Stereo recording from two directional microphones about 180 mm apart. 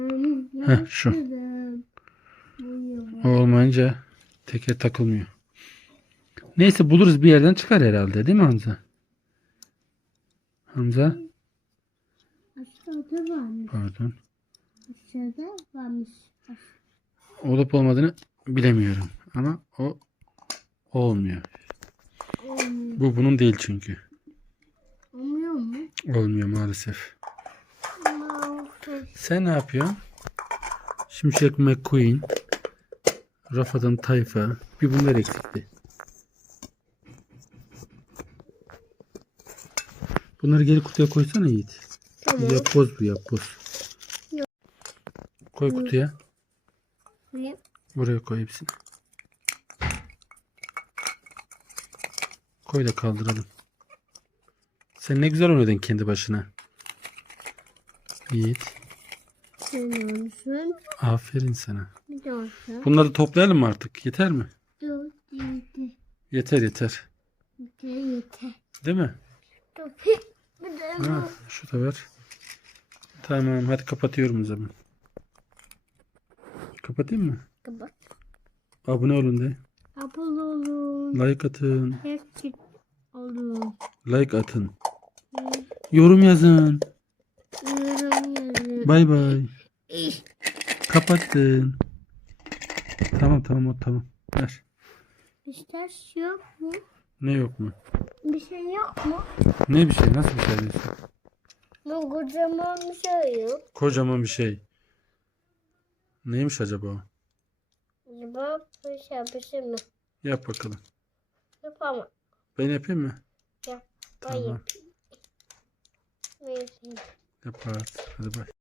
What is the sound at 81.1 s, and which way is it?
Speech, centre (ahead or behind).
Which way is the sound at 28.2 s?
20° right (ahead or behind).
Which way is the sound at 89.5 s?
15° right (ahead or behind).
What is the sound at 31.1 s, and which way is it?
Speech, 5° right (ahead or behind).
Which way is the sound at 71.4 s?
15° right (ahead or behind).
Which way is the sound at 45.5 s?
5° right (ahead or behind).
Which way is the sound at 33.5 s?
Centre (ahead or behind).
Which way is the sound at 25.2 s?
35° left (ahead or behind).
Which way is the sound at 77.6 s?
15° right (ahead or behind).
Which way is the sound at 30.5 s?
35° left (ahead or behind).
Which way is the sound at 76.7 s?
10° left (ahead or behind).